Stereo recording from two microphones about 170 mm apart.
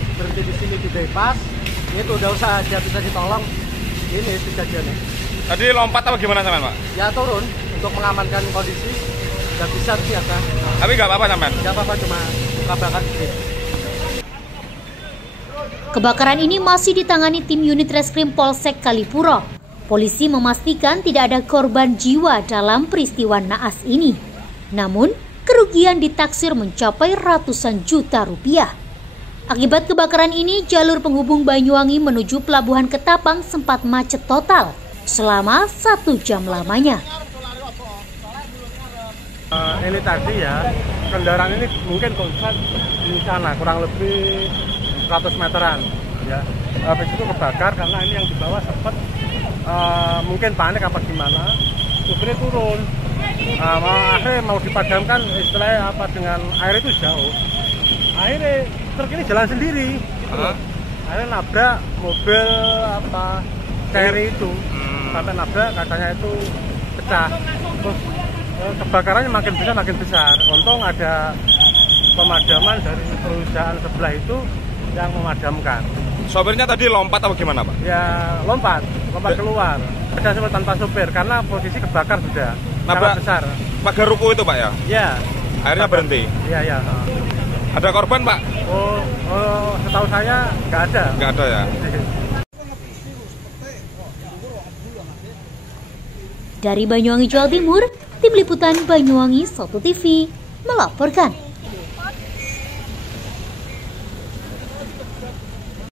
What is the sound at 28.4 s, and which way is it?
A woman's voice, 10° left (ahead or behind).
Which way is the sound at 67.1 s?
10° left (ahead or behind).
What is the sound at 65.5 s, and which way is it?
Speech, 15° left (ahead or behind).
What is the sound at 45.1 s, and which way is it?
Speech, 15° left (ahead or behind).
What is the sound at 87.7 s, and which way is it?
Speech, 25° left (ahead or behind).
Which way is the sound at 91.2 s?
30° left (ahead or behind).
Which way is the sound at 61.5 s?
15° left (ahead or behind).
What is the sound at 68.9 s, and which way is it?
Speech, 10° left (ahead or behind).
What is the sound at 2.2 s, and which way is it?
Speech, 20° left (ahead or behind).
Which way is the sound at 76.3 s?
25° left (ahead or behind).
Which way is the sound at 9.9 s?
15° left (ahead or behind).